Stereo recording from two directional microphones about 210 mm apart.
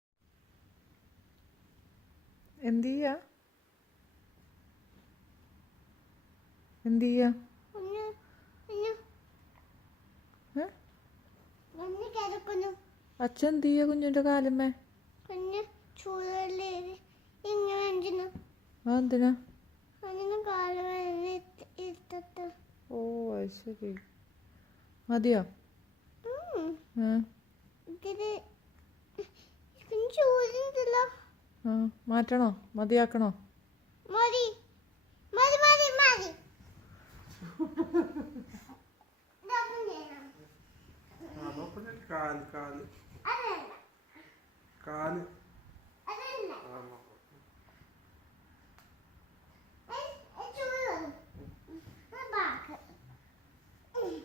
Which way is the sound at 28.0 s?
25° left (ahead or behind).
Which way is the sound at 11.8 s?
25° left (ahead or behind).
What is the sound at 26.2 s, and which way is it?
Humming, 25° left (ahead or behind).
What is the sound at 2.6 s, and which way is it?
Speech, 15° left (ahead or behind).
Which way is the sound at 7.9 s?
25° left (ahead or behind).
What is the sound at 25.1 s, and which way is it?
Speech, 20° left (ahead or behind).